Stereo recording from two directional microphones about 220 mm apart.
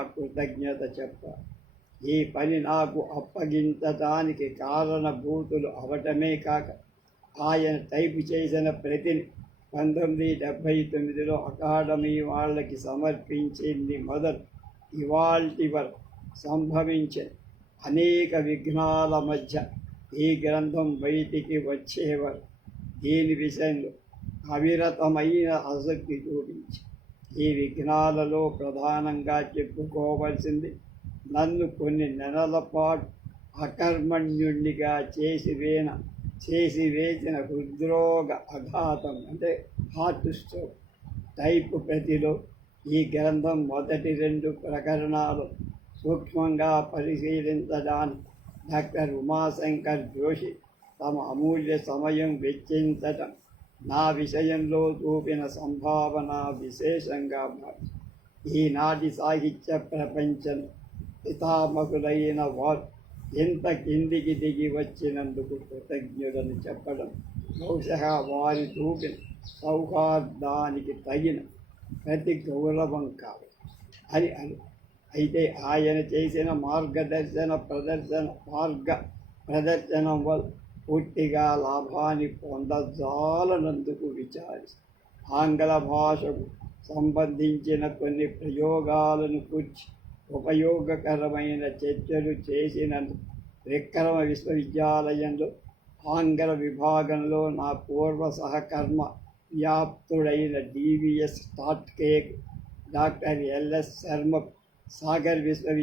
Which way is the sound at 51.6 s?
15° right (ahead or behind).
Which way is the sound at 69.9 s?
20° right (ahead or behind).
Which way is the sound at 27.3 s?
15° right (ahead or behind).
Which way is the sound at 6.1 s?
15° right (ahead or behind).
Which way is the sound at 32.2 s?
15° right (ahead or behind).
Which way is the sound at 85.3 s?
15° right (ahead or behind).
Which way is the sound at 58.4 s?
15° right (ahead or behind).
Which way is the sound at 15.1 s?
15° right (ahead or behind).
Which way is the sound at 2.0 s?
15° right (ahead or behind).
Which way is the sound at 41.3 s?
15° right (ahead or behind).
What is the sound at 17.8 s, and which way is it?
A man's voice, 15° right (ahead or behind).